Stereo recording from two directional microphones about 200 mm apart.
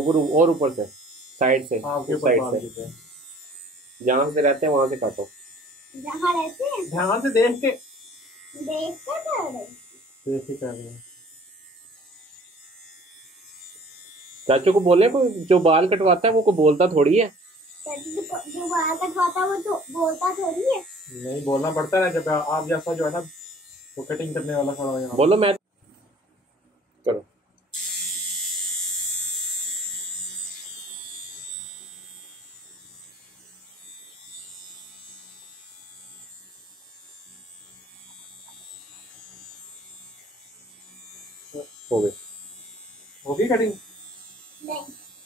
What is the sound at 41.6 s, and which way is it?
Electric shaver, centre (ahead or behind).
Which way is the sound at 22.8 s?
Centre (ahead or behind).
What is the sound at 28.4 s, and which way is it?
Electric shaver, centre (ahead or behind).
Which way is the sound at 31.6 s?
Centre (ahead or behind).